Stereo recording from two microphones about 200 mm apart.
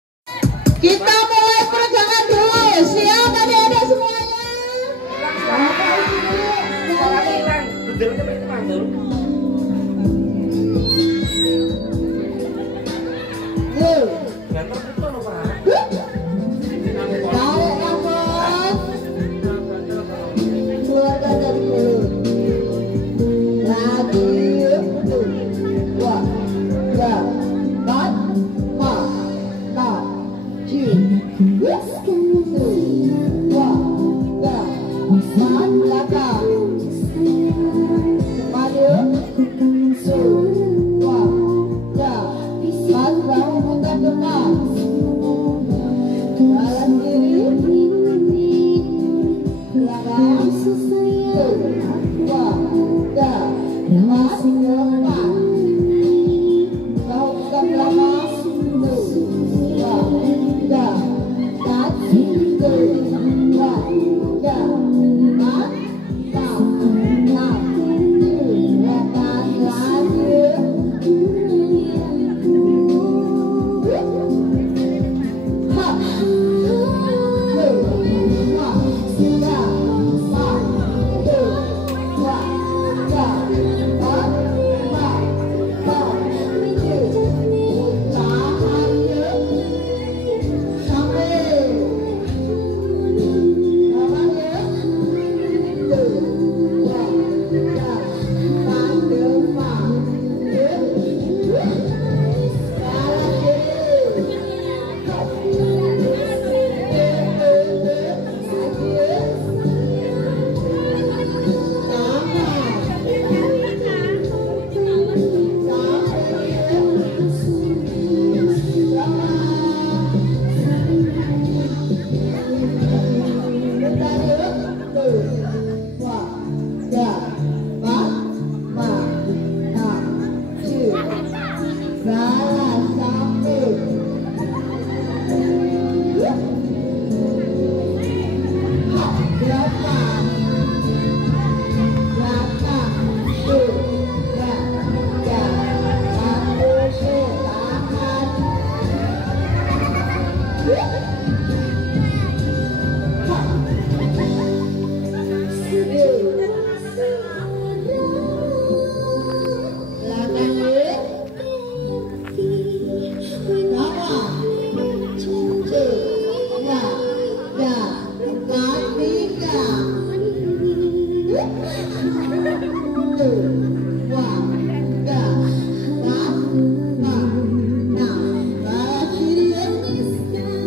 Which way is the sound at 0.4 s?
50° right (ahead or behind).